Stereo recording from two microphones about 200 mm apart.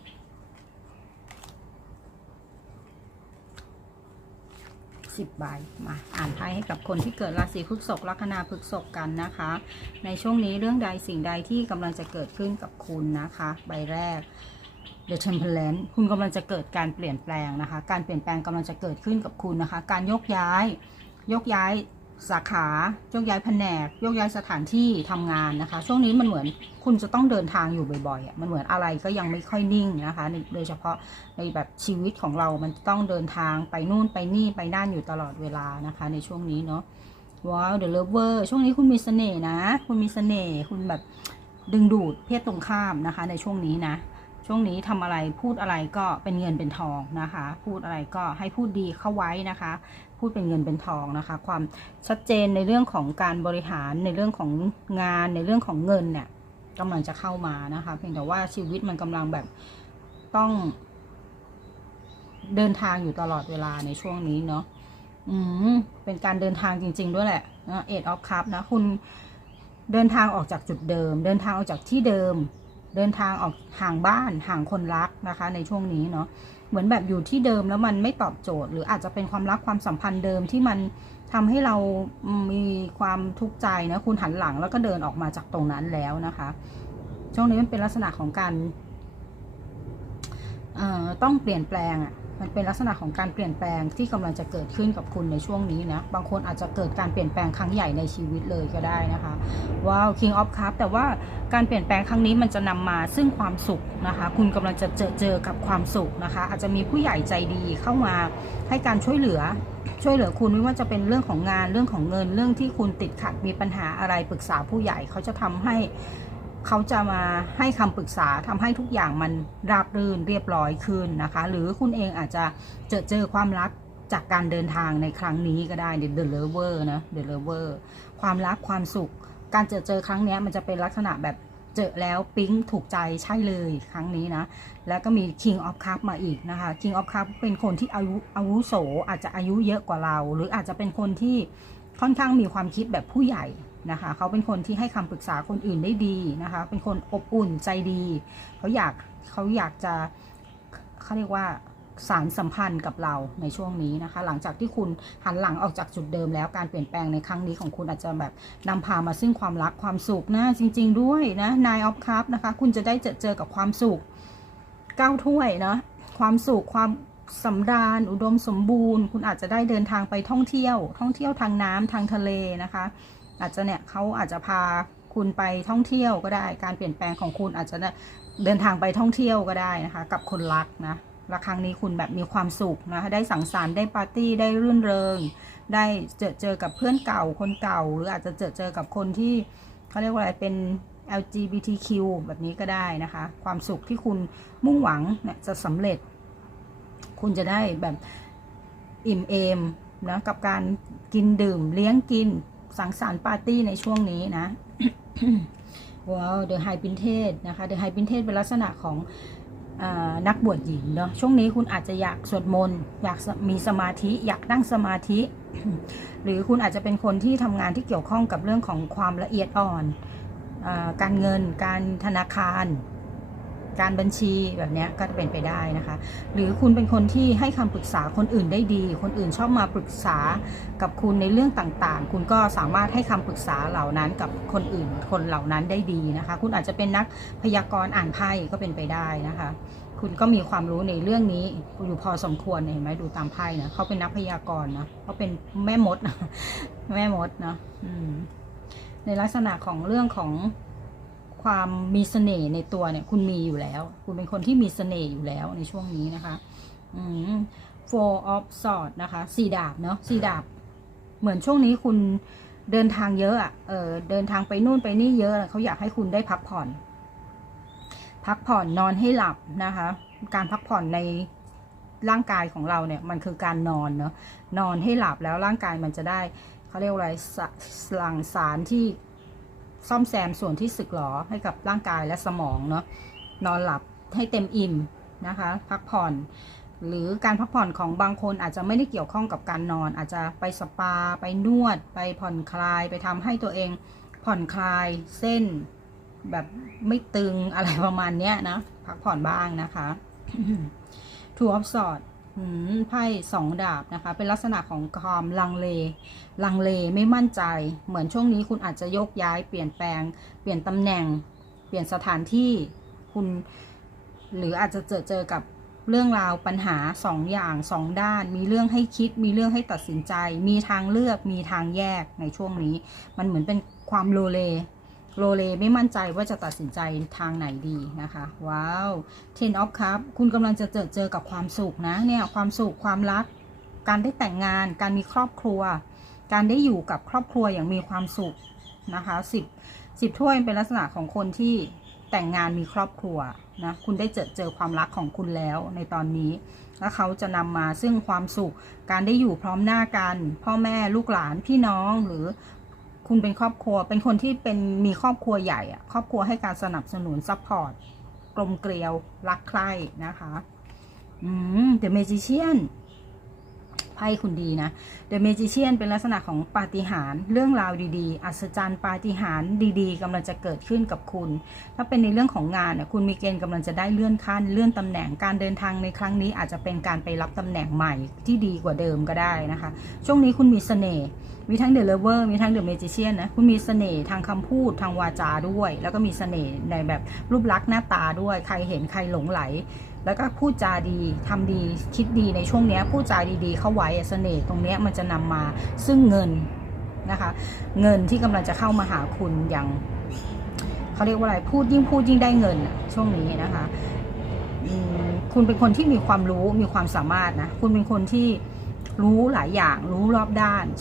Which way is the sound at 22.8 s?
15° right (ahead or behind).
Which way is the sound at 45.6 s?
5° right (ahead or behind).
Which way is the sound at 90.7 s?
15° right (ahead or behind).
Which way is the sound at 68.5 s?
15° right (ahead or behind).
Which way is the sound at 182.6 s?
10° right (ahead or behind).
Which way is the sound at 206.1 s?
20° right (ahead or behind).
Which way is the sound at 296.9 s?
20° right (ahead or behind).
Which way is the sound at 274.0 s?
15° right (ahead or behind).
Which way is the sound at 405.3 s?
10° right (ahead or behind).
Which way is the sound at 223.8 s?
15° right (ahead or behind).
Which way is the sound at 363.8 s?
15° right (ahead or behind).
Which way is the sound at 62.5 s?
20° right (ahead or behind).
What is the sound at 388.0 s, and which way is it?
A woman's voice, 10° right (ahead or behind).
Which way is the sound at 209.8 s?
15° right (ahead or behind).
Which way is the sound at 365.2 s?
10° right (ahead or behind).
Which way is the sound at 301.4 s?
20° right (ahead or behind).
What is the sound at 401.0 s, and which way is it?
A woman's voice, 15° right (ahead or behind).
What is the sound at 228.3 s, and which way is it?
Speech, 15° right (ahead or behind).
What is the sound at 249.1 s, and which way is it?
A woman's voice, 20° right (ahead or behind).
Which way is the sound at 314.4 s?
15° right (ahead or behind).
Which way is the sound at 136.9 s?
15° right (ahead or behind).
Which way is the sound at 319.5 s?
15° right (ahead or behind).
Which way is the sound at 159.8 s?
15° right (ahead or behind).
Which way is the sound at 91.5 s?
15° right (ahead or behind).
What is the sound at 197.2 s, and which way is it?
Speech, 15° right (ahead or behind).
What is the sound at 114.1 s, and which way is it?
A woman's voice, 15° right (ahead or behind).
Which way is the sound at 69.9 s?
15° right (ahead or behind).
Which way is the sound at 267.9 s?
15° right (ahead or behind).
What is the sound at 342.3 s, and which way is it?
A woman's voice, 15° right (ahead or behind).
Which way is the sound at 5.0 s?
10° right (ahead or behind).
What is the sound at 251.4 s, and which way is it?
A woman's voice, 20° right (ahead or behind).